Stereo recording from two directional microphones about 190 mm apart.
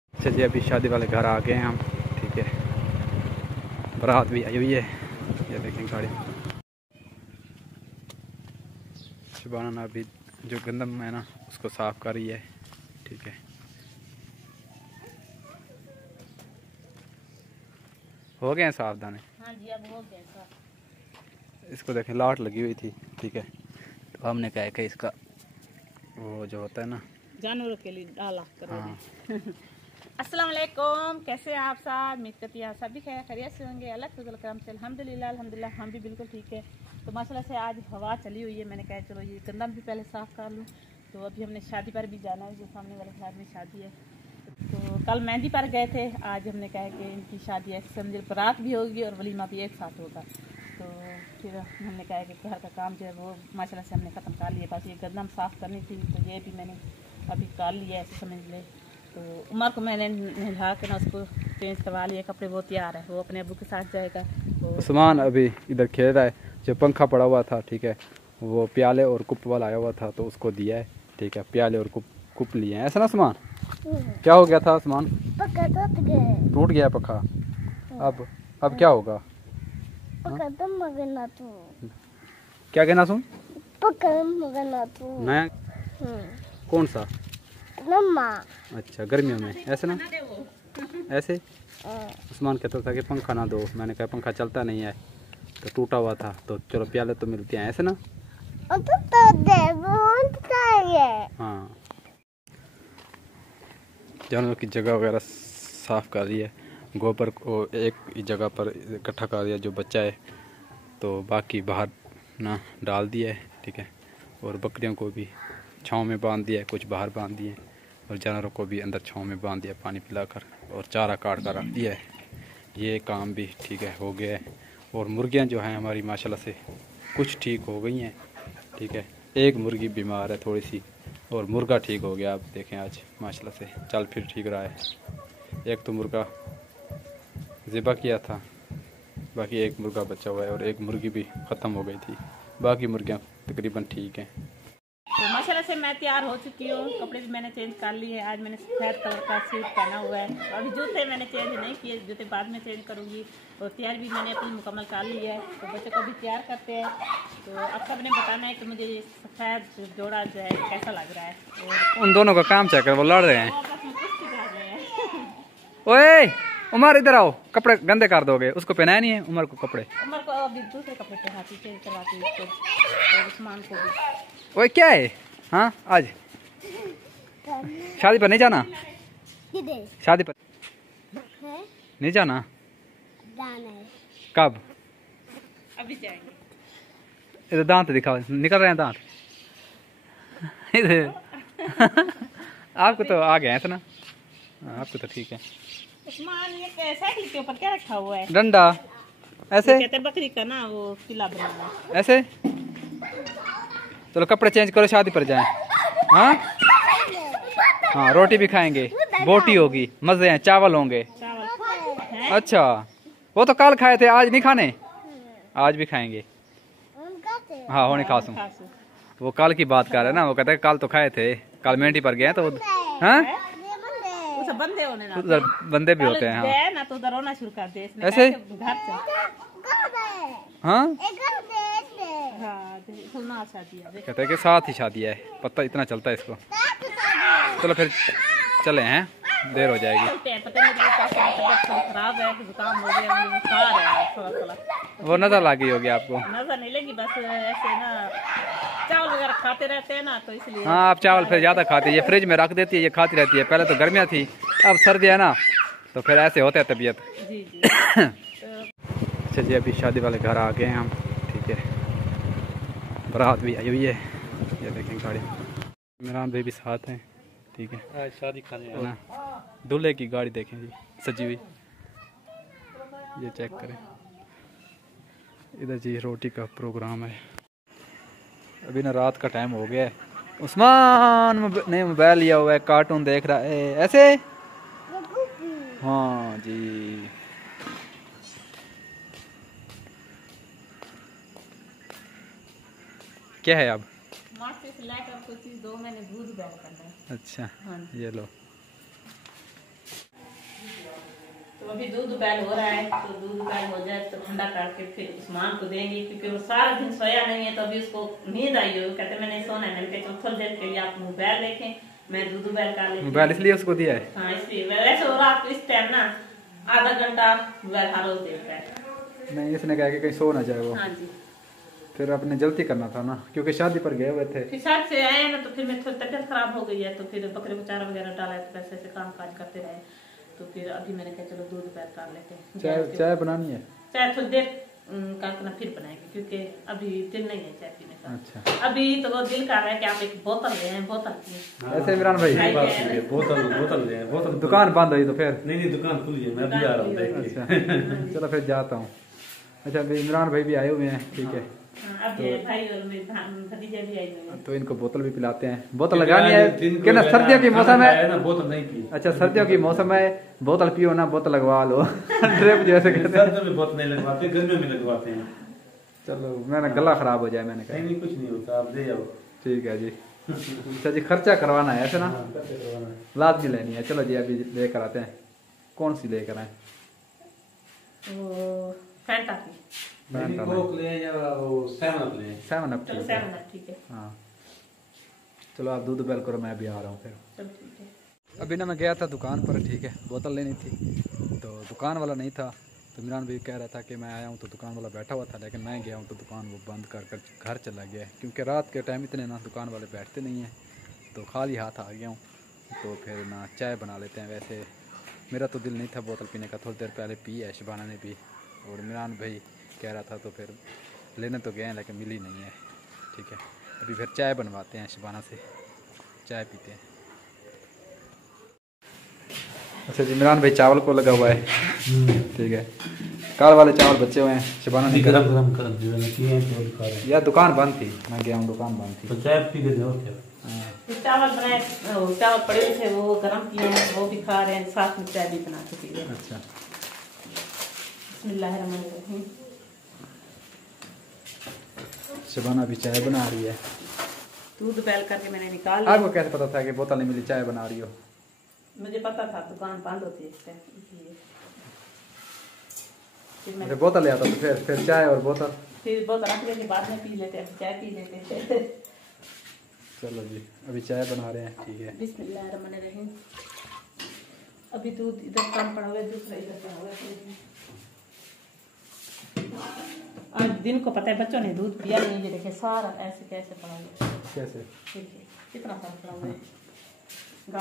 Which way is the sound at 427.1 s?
10° right (ahead or behind).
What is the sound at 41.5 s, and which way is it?
A woman's voice, 25° left (ahead or behind).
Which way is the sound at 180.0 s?
10° left (ahead or behind).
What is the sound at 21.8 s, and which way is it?
Speech, 5° left (ahead or behind).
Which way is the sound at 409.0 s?
10° left (ahead or behind).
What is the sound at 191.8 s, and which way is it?
A man's voice, 5° left (ahead or behind).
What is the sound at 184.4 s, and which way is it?
Speech, 10° left (ahead or behind).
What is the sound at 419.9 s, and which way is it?
A man's voice, centre (ahead or behind).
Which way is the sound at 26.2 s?
5° left (ahead or behind).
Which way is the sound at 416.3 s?
10° left (ahead or behind).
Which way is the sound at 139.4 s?
Centre (ahead or behind).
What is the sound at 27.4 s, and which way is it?
Speech, 40° right (ahead or behind).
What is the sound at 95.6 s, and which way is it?
A child's voice, 5° left (ahead or behind).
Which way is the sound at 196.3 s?
10° right (ahead or behind).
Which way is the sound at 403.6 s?
5° left (ahead or behind).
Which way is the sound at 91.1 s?
Centre (ahead or behind).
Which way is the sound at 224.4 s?
10° right (ahead or behind).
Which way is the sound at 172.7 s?
45° left (ahead or behind).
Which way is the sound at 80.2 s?
5° right (ahead or behind).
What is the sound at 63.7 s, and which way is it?
A woman's voice, 20° left (ahead or behind).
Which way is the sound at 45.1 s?
20° left (ahead or behind).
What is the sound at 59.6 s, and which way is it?
A woman's voice, 30° left (ahead or behind).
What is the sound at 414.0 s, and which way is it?
Speech, 10° left (ahead or behind).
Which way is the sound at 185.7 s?
45° left (ahead or behind).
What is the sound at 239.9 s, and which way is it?
Speech, 35° right (ahead or behind).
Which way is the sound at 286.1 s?
25° right (ahead or behind).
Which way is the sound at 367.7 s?
Centre (ahead or behind).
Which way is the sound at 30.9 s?
25° left (ahead or behind).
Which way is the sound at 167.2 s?
10° left (ahead or behind).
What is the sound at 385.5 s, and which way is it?
Speech, 5° right (ahead or behind).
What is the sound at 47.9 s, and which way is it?
A woman's voice, 15° left (ahead or behind).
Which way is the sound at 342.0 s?
Centre (ahead or behind).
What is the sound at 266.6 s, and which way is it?
Speech, 10° right (ahead or behind).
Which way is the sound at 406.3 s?
10° left (ahead or behind).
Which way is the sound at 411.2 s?
10° left (ahead or behind).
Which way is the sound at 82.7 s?
5° right (ahead or behind).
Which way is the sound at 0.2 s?
10° left (ahead or behind).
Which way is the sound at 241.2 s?
25° right (ahead or behind).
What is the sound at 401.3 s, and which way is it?
Speech, centre (ahead or behind).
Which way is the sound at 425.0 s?
20° left (ahead or behind).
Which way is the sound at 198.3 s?
5° left (ahead or behind).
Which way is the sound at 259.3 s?
10° left (ahead or behind).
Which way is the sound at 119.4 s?
5° left (ahead or behind).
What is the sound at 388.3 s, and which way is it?
Speech, centre (ahead or behind).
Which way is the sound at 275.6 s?
15° left (ahead or behind).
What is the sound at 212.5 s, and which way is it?
A man's voice, 5° left (ahead or behind).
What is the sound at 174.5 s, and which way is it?
Speech, 15° left (ahead or behind).